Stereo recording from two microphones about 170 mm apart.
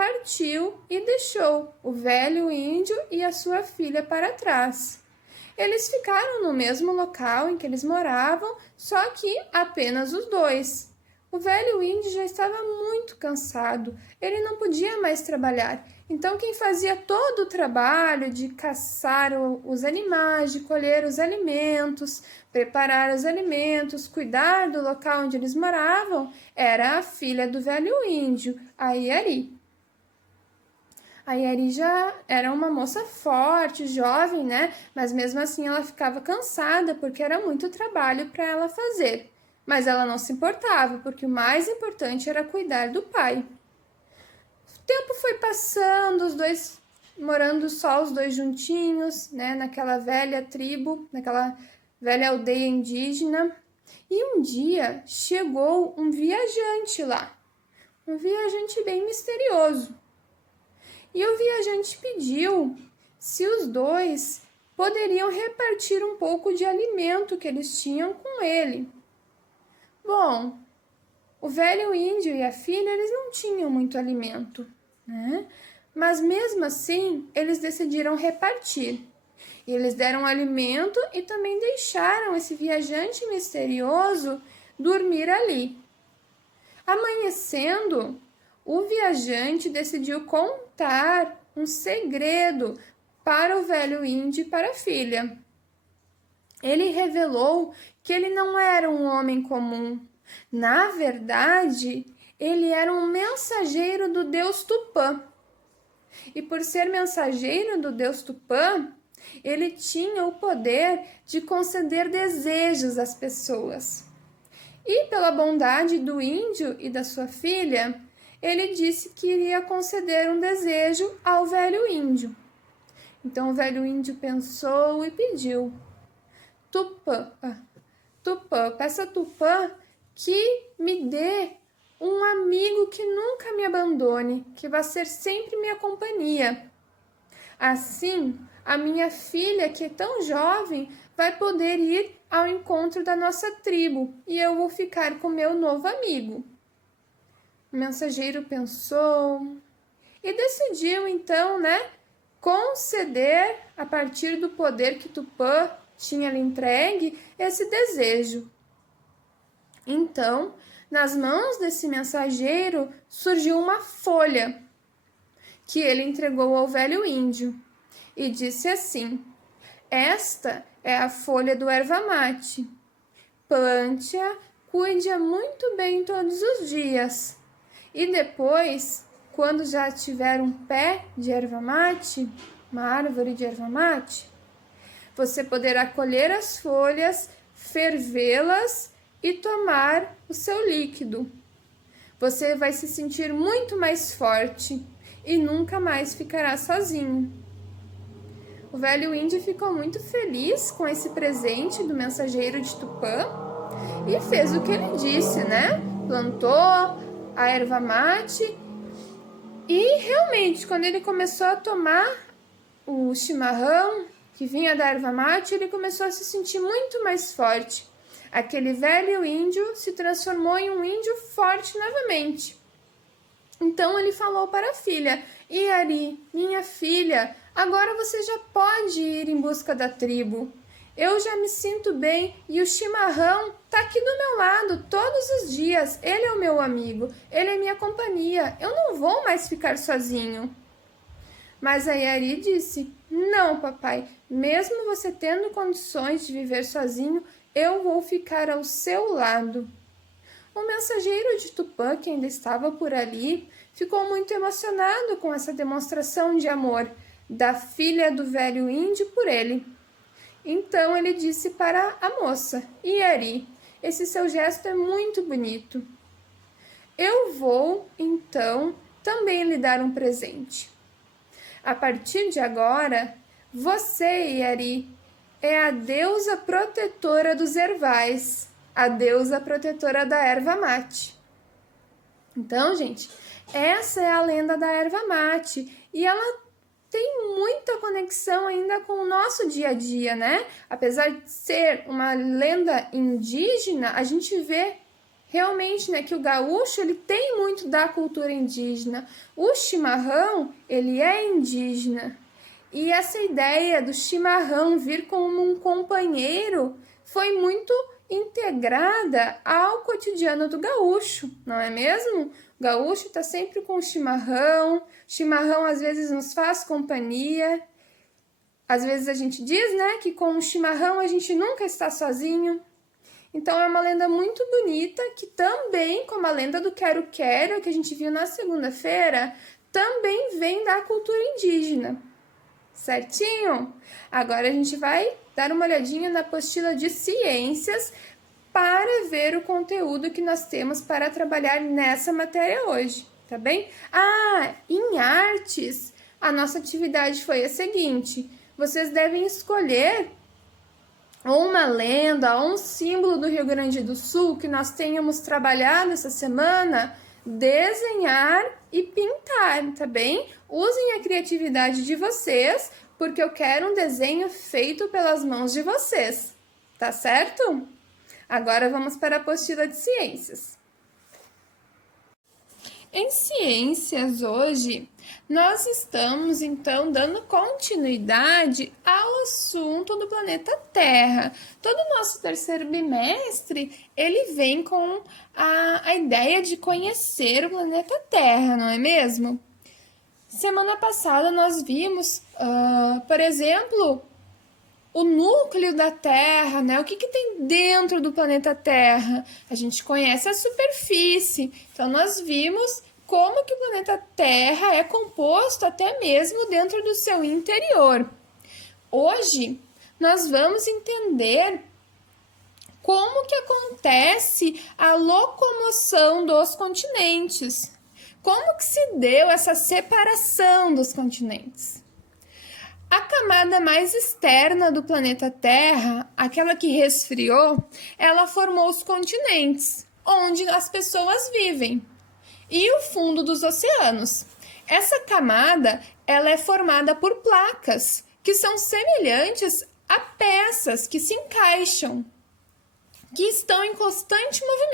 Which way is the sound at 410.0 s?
55° left (ahead or behind).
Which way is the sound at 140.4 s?
15° left (ahead or behind).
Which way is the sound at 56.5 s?
60° right (ahead or behind).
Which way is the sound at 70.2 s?
20° left (ahead or behind).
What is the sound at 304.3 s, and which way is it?
A woman's voice, 15° left (ahead or behind).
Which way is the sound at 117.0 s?
15° left (ahead or behind).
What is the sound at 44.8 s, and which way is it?
A woman's voice, 15° left (ahead or behind).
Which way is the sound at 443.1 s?
45° left (ahead or behind).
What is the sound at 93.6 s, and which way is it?
A woman's voice, 15° left (ahead or behind).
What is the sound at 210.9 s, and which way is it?
A woman's voice, 15° left (ahead or behind).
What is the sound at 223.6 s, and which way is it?
A woman's voice, 20° left (ahead or behind).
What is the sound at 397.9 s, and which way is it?
A woman's voice, 50° left (ahead or behind).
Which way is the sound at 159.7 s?
15° left (ahead or behind).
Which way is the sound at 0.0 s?
15° left (ahead or behind).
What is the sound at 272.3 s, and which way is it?
A woman's voice, 15° left (ahead or behind).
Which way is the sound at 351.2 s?
15° left (ahead or behind).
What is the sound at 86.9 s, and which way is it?
A woman's voice, 15° left (ahead or behind).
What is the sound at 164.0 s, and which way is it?
A woman's voice, 15° left (ahead or behind).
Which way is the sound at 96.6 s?
15° left (ahead or behind).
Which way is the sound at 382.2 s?
20° left (ahead or behind).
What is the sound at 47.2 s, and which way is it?
A woman's voice, 15° left (ahead or behind).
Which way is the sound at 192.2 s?
15° left (ahead or behind).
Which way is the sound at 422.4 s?
55° left (ahead or behind).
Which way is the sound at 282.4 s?
15° left (ahead or behind).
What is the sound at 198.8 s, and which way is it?
A woman's voice, 15° left (ahead or behind).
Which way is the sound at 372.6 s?
35° left (ahead or behind).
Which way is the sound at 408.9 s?
35° left (ahead or behind).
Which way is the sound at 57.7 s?
15° left (ahead or behind).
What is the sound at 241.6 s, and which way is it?
A woman's voice, 15° left (ahead or behind).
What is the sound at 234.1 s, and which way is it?
A woman's voice, 15° left (ahead or behind).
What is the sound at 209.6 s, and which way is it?
A woman's voice, 20° left (ahead or behind).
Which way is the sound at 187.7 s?
15° left (ahead or behind).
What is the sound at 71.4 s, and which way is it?
A woman's voice, 15° left (ahead or behind).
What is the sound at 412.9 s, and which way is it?
A woman's voice, 40° left (ahead or behind).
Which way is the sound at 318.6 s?
15° left (ahead or behind).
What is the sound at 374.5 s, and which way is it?
A woman's voice, 40° left (ahead or behind).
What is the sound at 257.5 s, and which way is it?
A woman's voice, 15° left (ahead or behind).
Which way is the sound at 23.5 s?
15° left (ahead or behind).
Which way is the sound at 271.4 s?
15° left (ahead or behind).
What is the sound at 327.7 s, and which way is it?
A woman's voice, 15° left (ahead or behind).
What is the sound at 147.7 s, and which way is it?
A woman's voice, 20° left (ahead or behind).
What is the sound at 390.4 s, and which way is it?
A woman's voice, 35° left (ahead or behind).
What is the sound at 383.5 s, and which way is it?
A woman's voice, 50° left (ahead or behind).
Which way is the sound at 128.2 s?
15° left (ahead or behind).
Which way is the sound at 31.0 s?
15° left (ahead or behind).